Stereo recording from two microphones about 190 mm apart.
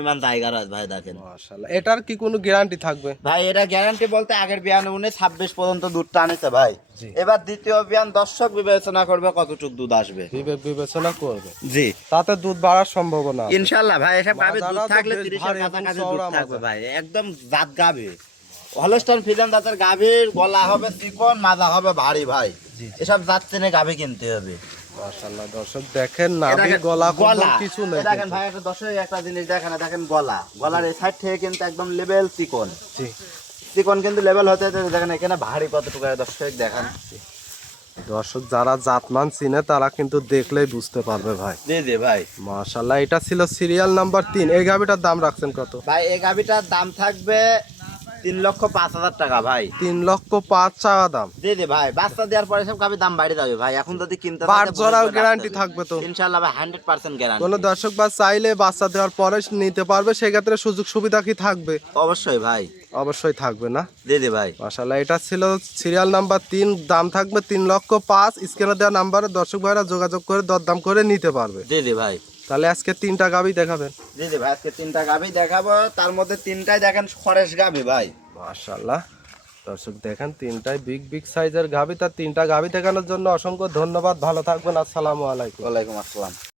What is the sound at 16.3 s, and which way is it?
A man's voice, 55° left (ahead or behind).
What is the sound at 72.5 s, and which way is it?
Speech, centre (ahead or behind).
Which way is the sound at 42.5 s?
Centre (ahead or behind).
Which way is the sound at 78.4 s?
5° right (ahead or behind).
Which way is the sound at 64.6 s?
Centre (ahead or behind).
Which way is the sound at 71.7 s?
20° right (ahead or behind).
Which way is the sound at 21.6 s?
30° left (ahead or behind).